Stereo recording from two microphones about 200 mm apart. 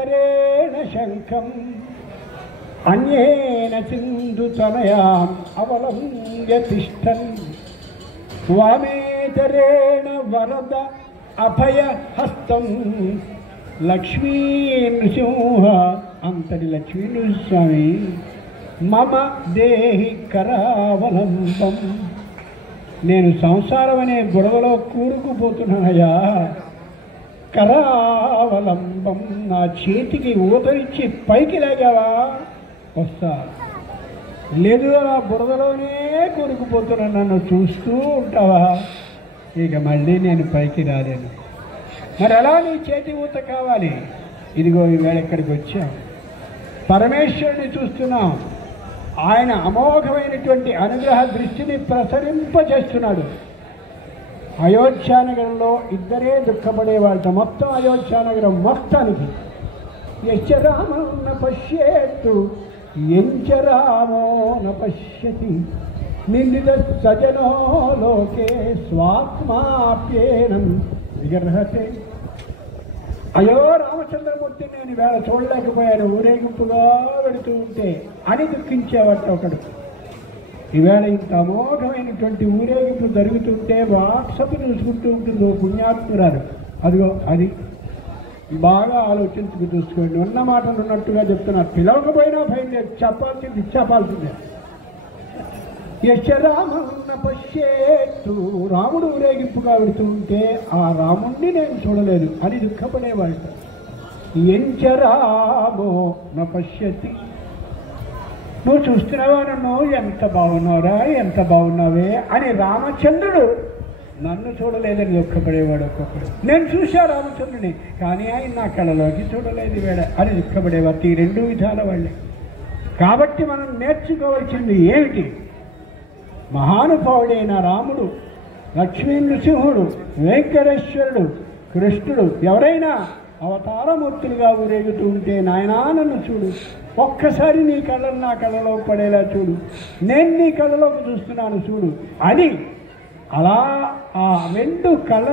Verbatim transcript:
शंखम अन्येन सिन्धुतनयाम् अवलम्ब्य तिष्ठन् वामेतरेण वरद अभयहस्तं लक्ष्मी नृसिंह अंतरि लक्ष्मी नृस्वामी मम देहि करावलंबं నేను సంసారం అనే గొడవలో కూరుకుపోతున్నానయ్యా. కరావలంబం నా చేతికి ఊతరిచ్చి పైకి లాగావా వస్తా, లేదు నా బురదలోనే కూరుకుపోతున్నా నన్ను చూస్తూ ఉంటావా, ఇక మళ్ళీ నేను పైకి రాలేను. మరి అలా నీ చేతి ఊత కావాలి. ఇదిగో ఈవేళ ఇక్కడికి వచ్చాం, పరమేశ్వరుని చూస్తున్నాం. ఆయన అమోఘమైనటువంటి అనుగ్రహ దృష్టిని ప్రసరింపజేస్తున్నాడు. అయోధ్యానగరంలో ఇద్దరే దుఃఖపడేవాళ్ళ, మొత్తం అయోధ్యానగరం మొత్తానికి. యశ్చరామో న పశ్యేత్తు ఎంచరామో న పశ్యతి నిందిత సజనో లోకే స్వాత్మాప్యేనం విగర్హతే. అయ్యో రామచంద్రమూర్తి నేను వేళ చూడలేకపోయాను, ఊరేగింపుగా వెళుతూ ఉంటే అని దుఃఖించేవాట ఒకడు. ఈవేళ ఇంత అమోఘమైనటువంటి ఊరేగింపు జరుగుతుంటే వాట్సప్ చూసుకుంటూ ఉంటుంది ఓ పుణ్యాత్మురాలు. అదిగో అది బాగా ఆలోచించుకు చూసుకోండి. ఉన్న మాటలు ఉన్నట్టుగా చెప్తున్నారు. పిలవకపోయినా భయం లేదు, చెప్పాల్సింది చెప్పాల్సిందే. యశ్చరామన్న పశ్యేత్తు, రాముడు ఊరేగింపుగా వెళుతూ ఉంటే ఆ రాముణ్ణి నేను చూడలేదు అని దుఃఖపడేవాడు. ఎంచరామో న పశ్యతి, నువ్వు చూస్తున్నావా నన్ను, ఎంత బాగున్నారా ఎంత బాగున్నావే అని రామచంద్రుడు నన్ను చూడలేదని దుఃఖపడేవాడు ఒక్కొక్కడు. నేను చూశా రామచంద్రుని, కానీ ఆయన నా కళలోకి చూడలేదు వేడ అని దుఃఖపడేవాడు. ఈ రెండు విధాల వాళ్ళే. కాబట్టి మనం నేర్చుకోవాల్సింది ఏమిటి? మహానుభావుడైన రాముడు, లక్ష్మీ నృసింహుడు, వెంకటేశ్వరుడు, కృష్ణుడు ఎవరైనా అవతారమూర్తులుగా ఊరేగుతూ ఉంటే నాయనా నన్ను చూడు, ఒక్కసారి నీ కళ్ళను నా కళ్ళలో పడేలా చూడు, నేను నీ కళ్ళలోకి చూస్తున్నాను చూడు అని అలా ఆ రెండు కళ్ళ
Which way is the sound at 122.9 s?
65° left (ahead or behind).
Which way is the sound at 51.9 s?
55° left (ahead or behind).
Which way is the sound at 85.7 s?
60° left (ahead or behind).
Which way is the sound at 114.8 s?
65° left (ahead or behind).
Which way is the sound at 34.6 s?
60° left (ahead or behind).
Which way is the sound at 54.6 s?
60° left (ahead or behind).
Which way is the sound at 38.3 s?
55° left (ahead or behind).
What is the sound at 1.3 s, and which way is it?
Speech, 60° left (ahead or behind).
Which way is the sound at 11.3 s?
65° left (ahead or behind).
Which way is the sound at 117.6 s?
70° left (ahead or behind).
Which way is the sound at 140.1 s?
65° left (ahead or behind).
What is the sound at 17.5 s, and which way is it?
Speech, 65° left (ahead or behind).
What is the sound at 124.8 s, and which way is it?
A man's voice, 70° left (ahead or behind).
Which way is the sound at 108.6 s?
65° left (ahead or behind).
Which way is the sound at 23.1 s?
65° left (ahead or behind).